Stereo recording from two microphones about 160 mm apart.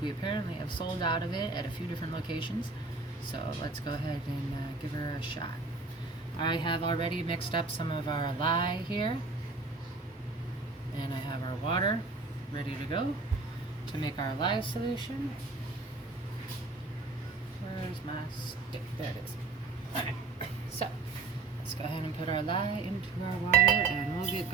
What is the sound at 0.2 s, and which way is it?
Speech, 30° left (ahead or behind).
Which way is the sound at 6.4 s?
30° left (ahead or behind).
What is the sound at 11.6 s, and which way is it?
Speech, 30° left (ahead or behind).